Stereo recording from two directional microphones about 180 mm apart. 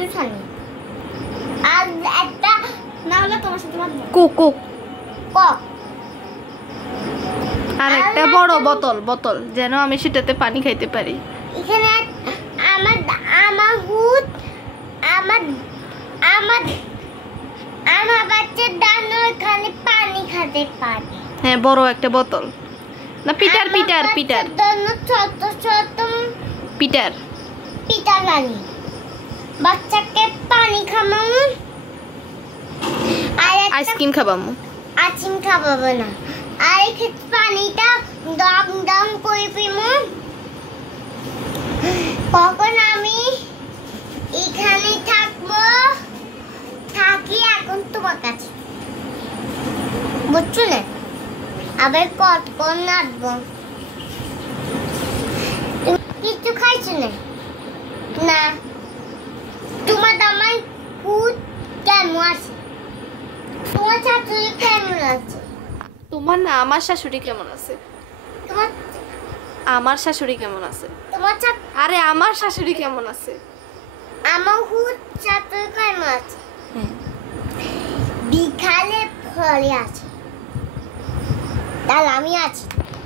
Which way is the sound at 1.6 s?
25° right (ahead or behind).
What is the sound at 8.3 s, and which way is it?
Child singing, 20° right (ahead or behind).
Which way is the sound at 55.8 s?
10° right (ahead or behind).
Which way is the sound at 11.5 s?
30° right (ahead or behind).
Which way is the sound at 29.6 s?
5° right (ahead or behind).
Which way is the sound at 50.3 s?
15° right (ahead or behind).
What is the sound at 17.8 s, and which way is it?
Child singing, 20° right (ahead or behind).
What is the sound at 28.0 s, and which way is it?
A child's voice, 10° right (ahead or behind).